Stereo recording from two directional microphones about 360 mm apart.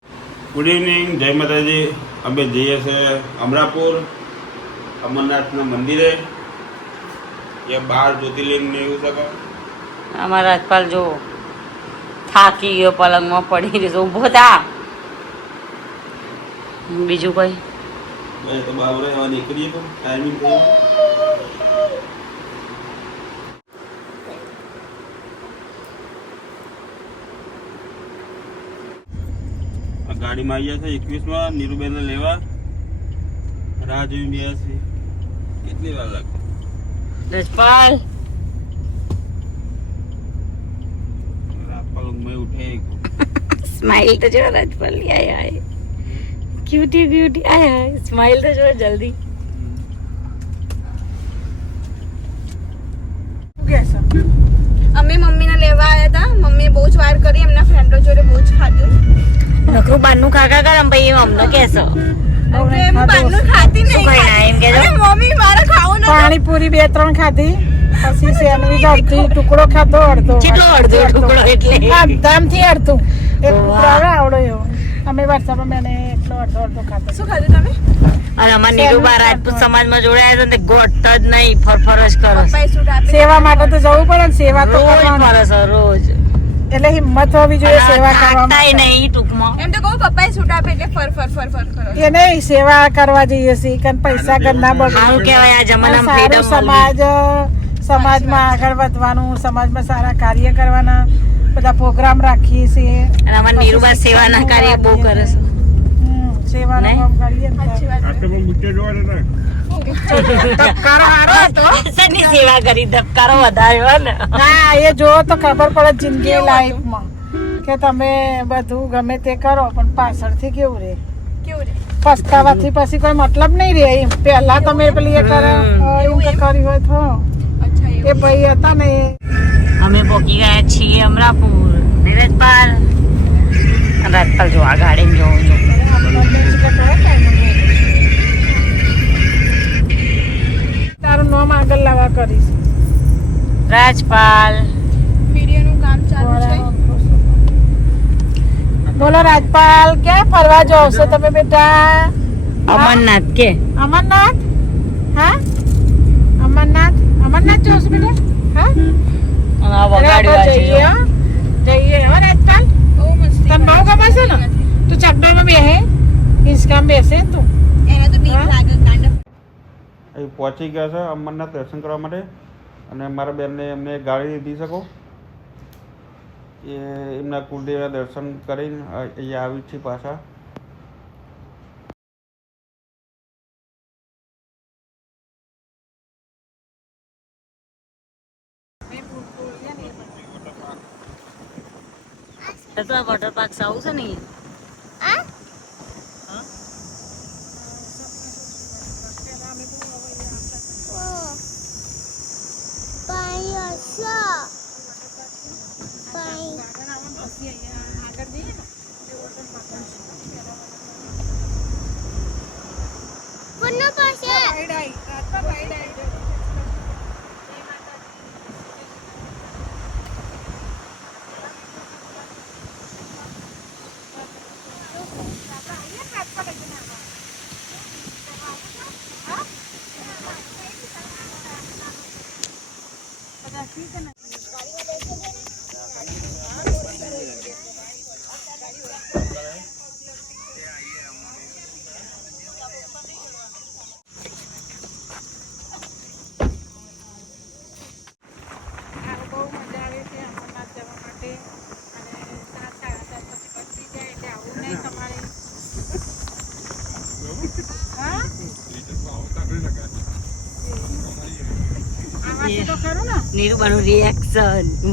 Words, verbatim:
Good evening, જય માતાજી. અમે જઈએ છીએ અમરાપુર અમરનાથના મંદિરે. એ બાર જ્યોતિર્લિંગ ને એવું છે. અમારા રાજપાલ જો થાકી ગયો, પલંગમાં પડી રહ્યો, ઊભો થા. બીજું કઈ તો બાબરે હવે નીકળીએ તો ટાઈમિંગ થઈ. ગાડીમાં આવ્યા છે એકવીસમાં નીરુબેનને લેવા. રાહ જોઈ ગયા છે. કેટલી વાર લાગે? રાજપાલ રાજપાલ મેં ઉઠે સ્માઈલ તો જો રાજપાલ આય આય ક્યુટી ક્યુટી આય આય સ્માઈલ તો જો જલ્દી. અમે મમ્મીને લેવા આવ્યા હતા. મમ્મીએ બહુ જ વાર કરી, એમના ફ્રેન્ડો જોડે બહુ જ ખાધું. નકરું બારનું ખાકા કર ભાઈ, અમને કેસો બારનું ખાતી નહીં એમ કે મમ્મી મારે ખાવું ન. પાણીપુરી બે ત્રણ ખાધી, પછી સેન્ડવીચ અડધી ટુકડો ખાધો. અડધો કેટલો અડધો ટુકડો એટલે આમથી અડધું એક ટુકડો આવે આવડો એવો. અમે વરસાદમાં મેને એટલો અડધો અડધો ખાધો. શું ખાધું તમે? અરે અમાર નીરુબા રાજપૂત સમાજમાં જોડાયા છે, ગોઠ જ નહીં ફરફર જ કરો. સેવા માટે તો જવું પડે ને, સેવા તો કરવાની છે રોજ. એટલે હિંમત હોવી જોઈએ સેવા કરવામાં. નહીં ટૂંકમાં એમ તો કહું પપ્પાએ છૂટ આપે એટલે ફર ફર ફર ફર કરો. એ નહીં, સેવા કરવા જઈએ છીએ કે પૈસા ગંદા બગડે. સારું કહેવાય આ જમાનામાં ફ્રીડમ. સમાજ સમાજમાં આગળ વધવાનું, સમાજમાં સારા કાર્ય કરવાના બધા પ્રોગ્રામ રાખીએ છીએ. અને અમાર નીરુબા સેવાના કાર્ય બહુ કરે છે. સેવાનું કામ કરીએ ને આટલે બહુ મુટ્ટે જોવા ને ધબકારો હારો હતો. સની સેવા કરી, ધબકારો વધાર્યો ને. હા, એ જો તો ખબર પડે જિંદગી લાઈફમાં કે તમે બધું ગમે તે કરો પણ પાછળથી કેવું રે કેવું રે પસ્તાવાથી પછી કોઈ મતલબ નહીં રે. એમ પહેલા તમે પેલી એ કરે એવું કરી હોય તો એ ભાઈ હતા ને. અમે પહોંચી ગયા છીએ અમરાપુર. રાજપાલ રાજપાલ જો આ ગાડી જોઉં છું. તારું નામ આગળ લાવવા કરીશ. રાજપાલ વિડિયોનું કામ ચાલુ છે. બોલો રાજપાલ, ક્યાં ફરવા જાવ છો તમે બેટા? અમરનાથ કે અમરનાથ? હા અમરનાથ અમરનાથ જાવ છો બેટા? હા આ વગાડવા જઈએ જઈએ હો રાજપાલ. બહુ મસ્તી. તને બહુ ગમે છે ને? તું ચકડામાં બેહે, હિંચકામાં બેસે તું. એને તો બીક લાગે કાંડ. અહીં પહોંચી ગયા છે અમરનાથ દર્શન કરવા માટે. અને મારા બેનને એમને ગાડી દીધી શકો એ એમના કુલદેવના દર્શન કરીને અહીંયા આવી છે પાછા. વોટર પાર્ક આવું છે ને નીરુબાનું રિએક્શન.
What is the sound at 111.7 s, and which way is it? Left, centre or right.
Speech, centre.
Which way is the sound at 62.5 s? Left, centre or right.
Centre.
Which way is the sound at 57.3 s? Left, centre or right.
Centre.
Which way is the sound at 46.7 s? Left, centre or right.
Left.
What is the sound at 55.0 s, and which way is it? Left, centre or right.
Speech, centre.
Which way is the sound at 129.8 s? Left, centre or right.
Centre.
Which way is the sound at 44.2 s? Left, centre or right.
Left.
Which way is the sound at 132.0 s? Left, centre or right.
Centre.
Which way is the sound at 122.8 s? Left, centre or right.
Centre.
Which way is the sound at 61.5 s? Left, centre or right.
Left.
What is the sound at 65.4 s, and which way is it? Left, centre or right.
Speech, centre.